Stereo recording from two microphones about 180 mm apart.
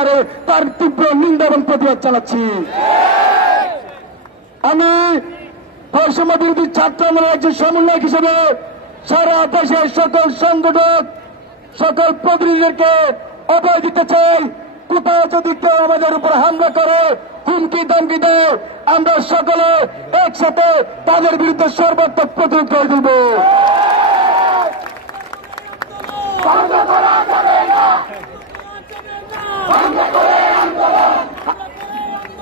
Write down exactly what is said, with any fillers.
তার তীব্র নিন্দা এবং প্রতিবাদ চালাচ্ছি। আমি বৈষম্য বিরোধী ছাত্র আন্দোলনের একজন সমন্বয়ক হিসেবে সারা দেশের সকল সংগঠক সকল প্রতিনিধিদেরকে অভয় দিতে চাই, কোথাও যদি কেউ আমাদের উপর হামলা করে হুমকি ধমকি দেয় আমরা সকলে একসাথে তাদের বিরুদ্ধে সর্বাত্মক প্রতিরোধ করে তুলব। বন্ধ করা যাবে না।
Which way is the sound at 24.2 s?
30° right (ahead or behind).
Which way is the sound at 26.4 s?
30° right (ahead or behind).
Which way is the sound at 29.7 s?
30° right (ahead or behind).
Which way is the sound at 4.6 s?
35° right (ahead or behind).